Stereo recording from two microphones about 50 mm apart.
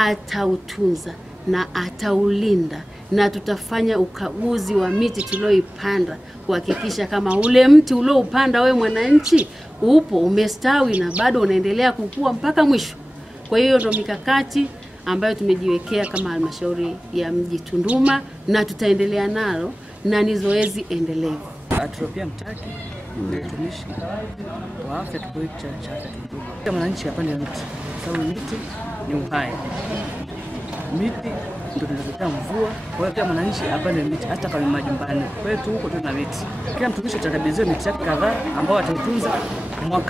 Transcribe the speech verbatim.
atautunza na ataulinda, na tutafanya ukaguzi wa miti tulioipanda kuhakikisha kama ule mti ulioupanda wewe mwananchi upo umestawi na bado unaendelea kukua mpaka mwisho. Kwa hiyo ndio mikakati ambayo tumejiwekea kama halmashauri ya mji Tunduma, na tutaendelea nalo, na ni zoezi endelevu. Atropia Mtaki ni mtumishi wa afya tukuita cha afya Tunduma. Kama mwananchi apande miti, sababu miti ni uhai. Miti ndio tunazopea mvua, kwa hiyo kila mwananchi apande miti hata kama majumbani. Kwetu huko tuna miti. Kila mtumishi atakabidhiwa miti yake kadhaa ambao ataitunza mwaka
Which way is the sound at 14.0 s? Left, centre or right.
Centre.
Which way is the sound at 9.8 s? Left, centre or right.
Centre.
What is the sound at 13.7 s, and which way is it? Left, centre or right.
Speech, right.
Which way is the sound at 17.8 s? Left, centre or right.
Right.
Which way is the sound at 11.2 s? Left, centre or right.
Centre.